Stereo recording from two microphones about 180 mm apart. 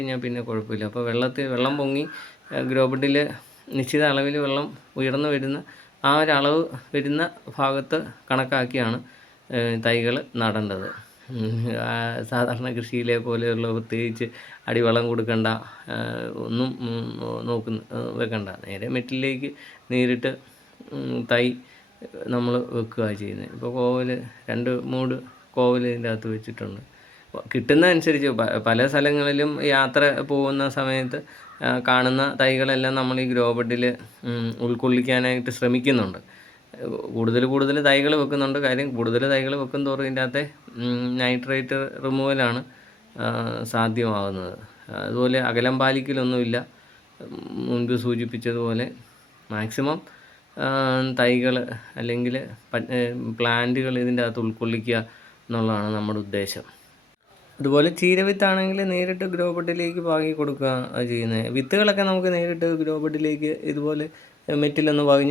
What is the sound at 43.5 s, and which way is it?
Speech, 10° left (ahead or behind).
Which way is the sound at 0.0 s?
5° left (ahead or behind).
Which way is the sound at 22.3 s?
5° left (ahead or behind).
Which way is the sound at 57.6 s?
15° left (ahead or behind).